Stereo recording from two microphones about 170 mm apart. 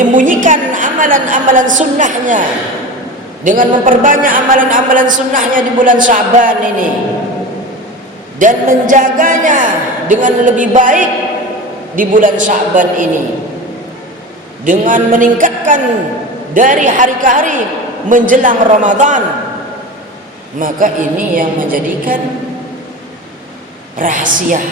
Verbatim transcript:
menyembunyikan amalan-amalan sunnahnya dengan memperbanyak amalan-amalan sunnahnya di bulan Sya'ban ini dan menjaganya dengan lebih baik di bulan Sya'ban ini dengan meningkatkan dari hari ke hari menjelang Ramadan, maka ini yang menjadikan rahasia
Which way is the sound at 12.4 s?
50° right (ahead or behind).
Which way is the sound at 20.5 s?
50° right (ahead or behind).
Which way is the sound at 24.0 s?
50° right (ahead or behind).